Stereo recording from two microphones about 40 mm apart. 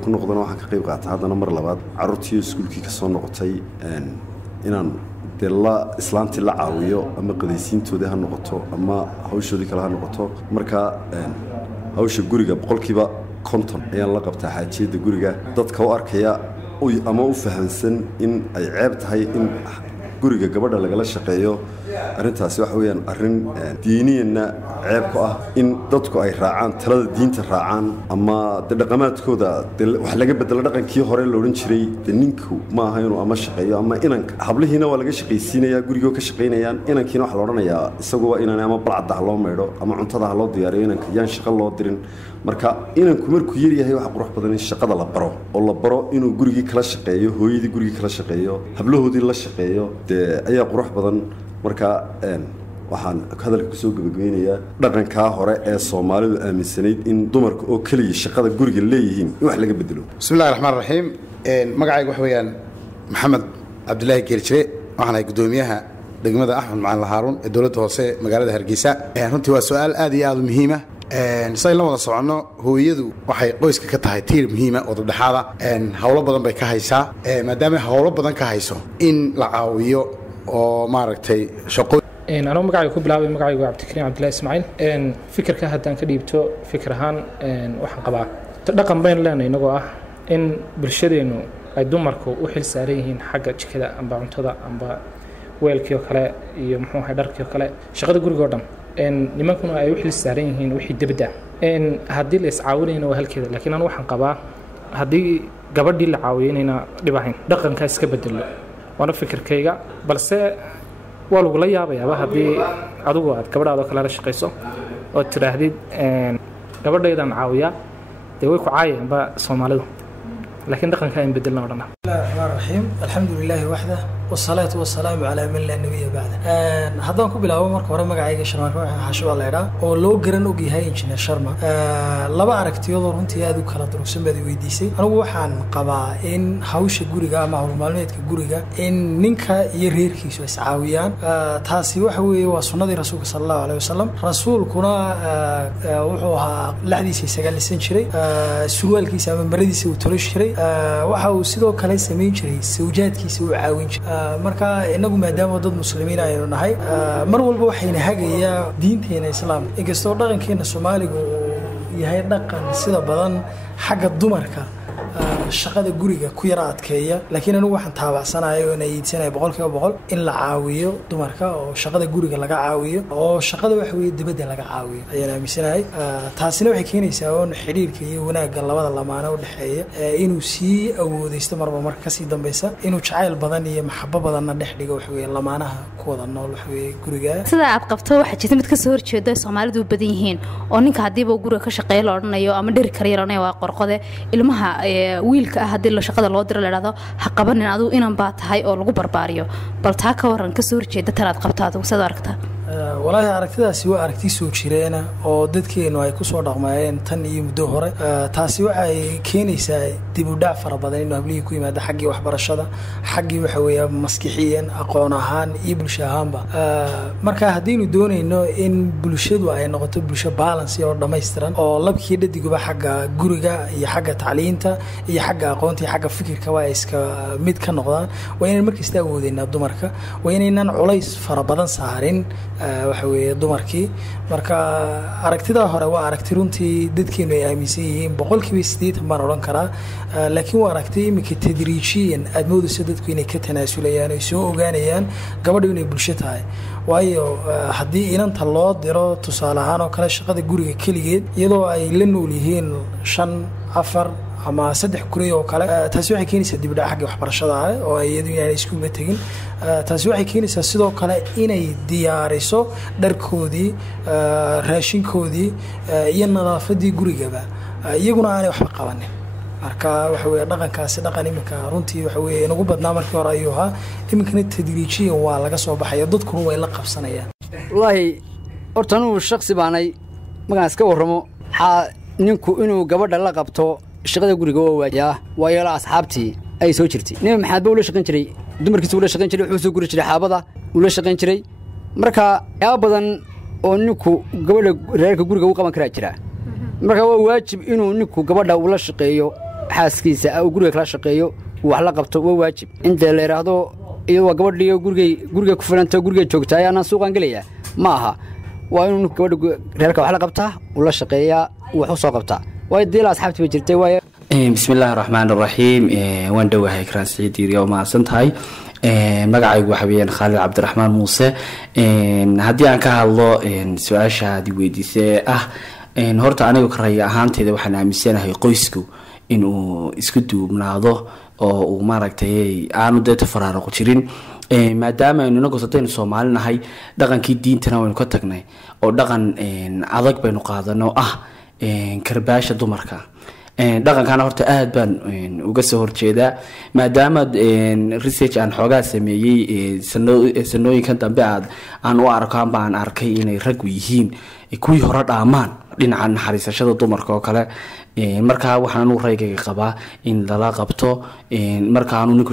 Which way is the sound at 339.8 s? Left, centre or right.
Centre.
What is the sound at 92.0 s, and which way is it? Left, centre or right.
Speech, right.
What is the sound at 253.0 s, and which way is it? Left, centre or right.
Speech, centre.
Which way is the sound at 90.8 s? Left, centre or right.
Right.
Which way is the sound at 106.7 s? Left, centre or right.
Right.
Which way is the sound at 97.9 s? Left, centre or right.
Centre.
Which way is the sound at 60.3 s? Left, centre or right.
Centre.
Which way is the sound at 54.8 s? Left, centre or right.
Centre.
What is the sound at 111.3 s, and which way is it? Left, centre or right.
Speech, right.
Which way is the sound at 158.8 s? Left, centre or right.
Left.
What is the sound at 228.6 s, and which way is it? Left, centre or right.
Speech, centre.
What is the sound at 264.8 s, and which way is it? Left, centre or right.
Speech, left.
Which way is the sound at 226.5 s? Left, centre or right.
Centre.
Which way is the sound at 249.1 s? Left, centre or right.
Centre.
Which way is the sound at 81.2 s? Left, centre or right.
Left.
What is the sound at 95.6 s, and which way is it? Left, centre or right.
Speech, right.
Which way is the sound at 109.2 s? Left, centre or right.
Right.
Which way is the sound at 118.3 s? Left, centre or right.
Right.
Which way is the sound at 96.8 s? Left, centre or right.
Right.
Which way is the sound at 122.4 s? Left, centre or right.
Right.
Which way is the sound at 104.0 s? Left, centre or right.
Right.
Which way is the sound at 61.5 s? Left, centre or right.
Centre.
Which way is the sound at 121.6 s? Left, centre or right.
Right.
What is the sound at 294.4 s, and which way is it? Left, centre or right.
A man's voice, right.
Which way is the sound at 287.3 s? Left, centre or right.
Right.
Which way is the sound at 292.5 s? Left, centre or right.
Right.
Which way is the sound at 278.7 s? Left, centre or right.
Right.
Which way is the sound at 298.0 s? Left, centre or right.
Right.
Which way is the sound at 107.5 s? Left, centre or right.
Right.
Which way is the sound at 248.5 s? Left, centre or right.
Centre.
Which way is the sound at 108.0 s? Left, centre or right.
Right.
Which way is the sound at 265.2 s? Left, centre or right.
Centre.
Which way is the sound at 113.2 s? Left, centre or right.
Right.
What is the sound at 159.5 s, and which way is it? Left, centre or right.
Speech, centre.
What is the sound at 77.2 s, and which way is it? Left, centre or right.
A man's voice, centre.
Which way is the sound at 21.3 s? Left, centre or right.
Centre.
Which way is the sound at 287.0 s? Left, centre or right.
Right.